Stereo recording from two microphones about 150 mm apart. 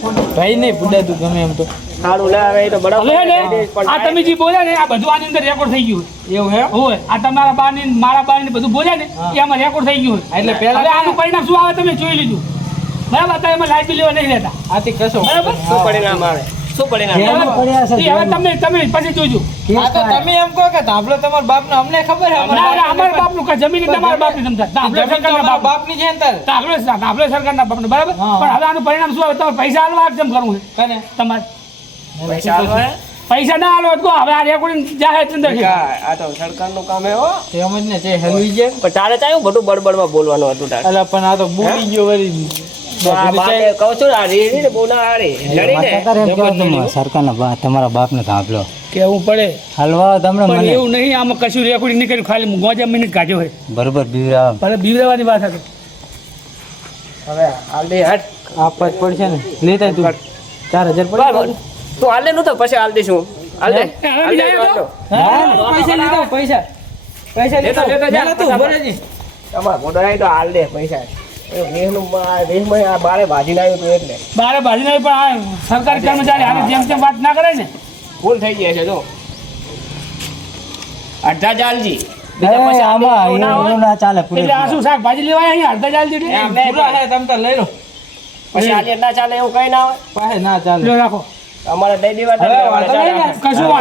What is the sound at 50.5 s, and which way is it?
A man's voice, 10° right (ahead or behind).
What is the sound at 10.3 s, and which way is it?
Speech, 10° right (ahead or behind).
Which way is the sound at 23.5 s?
Centre (ahead or behind).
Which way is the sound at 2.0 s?
10° left (ahead or behind).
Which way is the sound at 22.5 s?
Centre (ahead or behind).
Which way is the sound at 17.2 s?
10° left (ahead or behind).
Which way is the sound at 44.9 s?
75° right (ahead or behind).